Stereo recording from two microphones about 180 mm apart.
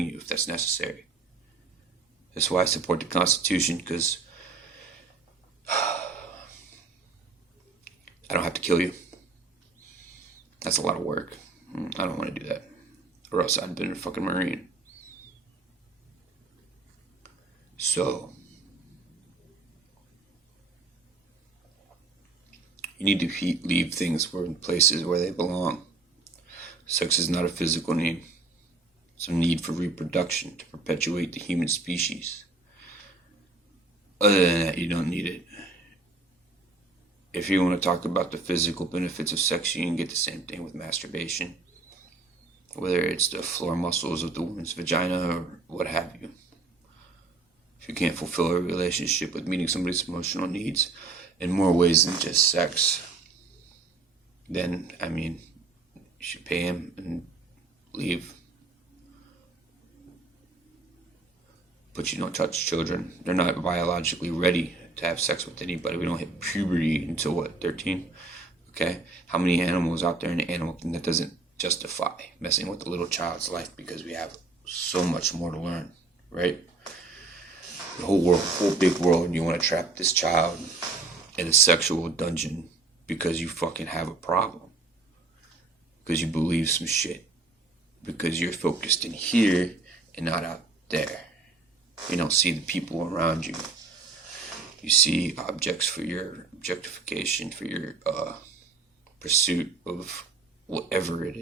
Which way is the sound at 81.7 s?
10° left (ahead or behind).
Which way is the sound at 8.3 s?
5° left (ahead or behind).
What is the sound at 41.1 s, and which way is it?
Speech, 5° left (ahead or behind).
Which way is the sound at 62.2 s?
10° left (ahead or behind).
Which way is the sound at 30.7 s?
25° left (ahead or behind).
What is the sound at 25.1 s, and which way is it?
Speech, 10° left (ahead or behind).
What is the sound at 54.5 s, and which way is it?
Speech, 5° left (ahead or behind).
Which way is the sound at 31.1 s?
5° left (ahead or behind).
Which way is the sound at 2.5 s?
5° left (ahead or behind).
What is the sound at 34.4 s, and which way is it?
Speech, 5° left (ahead or behind).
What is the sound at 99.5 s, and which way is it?
Speech, 10° left (ahead or behind).